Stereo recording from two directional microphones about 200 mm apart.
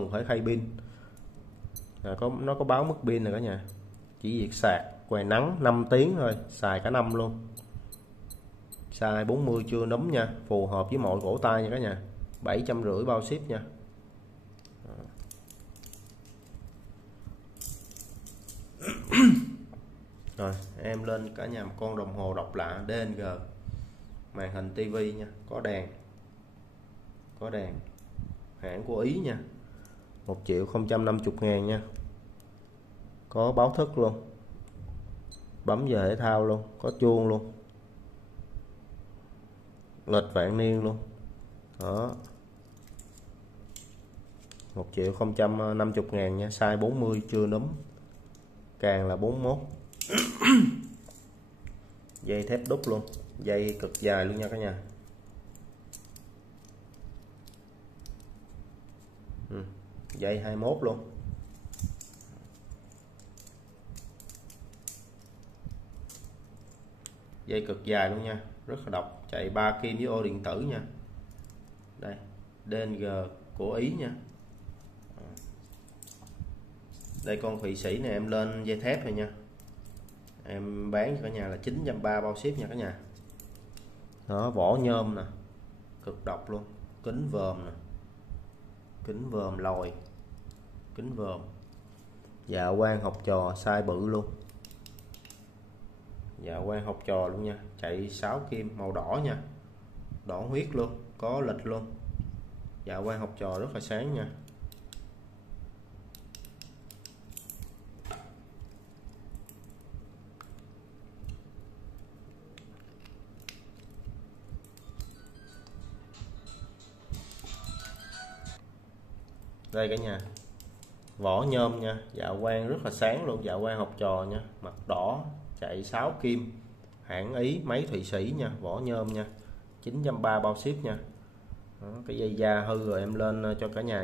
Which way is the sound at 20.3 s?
10° right (ahead or behind).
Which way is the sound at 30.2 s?
15° left (ahead or behind).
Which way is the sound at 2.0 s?
10° left (ahead or behind).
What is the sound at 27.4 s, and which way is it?
Speech, centre (ahead or behind).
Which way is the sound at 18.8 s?
10° left (ahead or behind).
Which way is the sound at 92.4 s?
15° left (ahead or behind).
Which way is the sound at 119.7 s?
5° right (ahead or behind).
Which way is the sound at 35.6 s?
10° left (ahead or behind).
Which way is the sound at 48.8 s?
15° left (ahead or behind).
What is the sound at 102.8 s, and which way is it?
Speech, centre (ahead or behind).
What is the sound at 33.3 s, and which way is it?
Speech, 15° left (ahead or behind).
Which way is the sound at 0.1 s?
10° left (ahead or behind).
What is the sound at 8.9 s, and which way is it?
Speech, 5° left (ahead or behind).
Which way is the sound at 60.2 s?
15° right (ahead or behind).